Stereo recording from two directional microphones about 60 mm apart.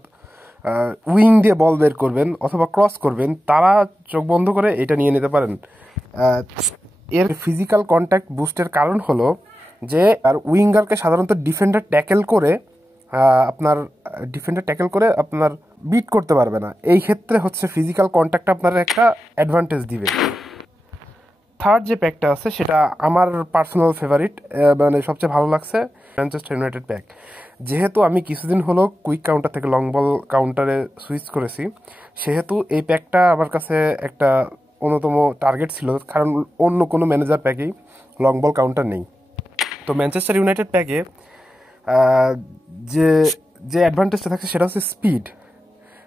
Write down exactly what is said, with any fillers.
Wing দিয়ে বল বের করবেন অথবা ক্রস করবেন, তারা চোখ বন্ধ করে এটা নিয়ে নিতে পারেন। এর ফিজিক্যাল কন্ট্যাক্ট বুস্টের কারণ হলো যে আর উইঙ্গারকে সাধারণত ডিফেন্ডার ট্যাকেল করে আপনার ডিফেন্ডার ট্যাকেল করে আপনার বিট করতে পারবে না। এই ক্ষেত্রে হচ্ছে ফিজিক্যাল কন্ট্যাক্ট আপনার একটা অ্যাডভান্টেজ দিবে। থার্ড যে প্যাকটা আছে সেটা আমার পার্সোনাল ফেভারিট, মানে সবচেয়ে ভালো লাগছে, ম্যানচেস্টার ইউনাইটেড প্যাক। যেহেতু আমি কিছুদিন হলো কুইক কাউন্টার থেকে লং বল কাউন্টারে সুইচ করেছি, সেহেতু এই প্যাকটা আমার কাছে একটা অন্যতম টার্গেট ছিল, কারণ অন্য কোনো ম্যানেজার প্যাকেই লং বল কাউন্টার নেই। তো ম্যানচেস্টার ইউনাইটেড প্যাকে যে যে অ্যাডভান্টেজটা থাকছে সেটা হচ্ছে স্পিড।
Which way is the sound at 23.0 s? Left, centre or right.
Right.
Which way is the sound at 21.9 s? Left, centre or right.
Centre.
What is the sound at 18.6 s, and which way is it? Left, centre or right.
Speech, right.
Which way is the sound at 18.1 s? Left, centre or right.
Right.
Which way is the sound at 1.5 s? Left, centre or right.
Right.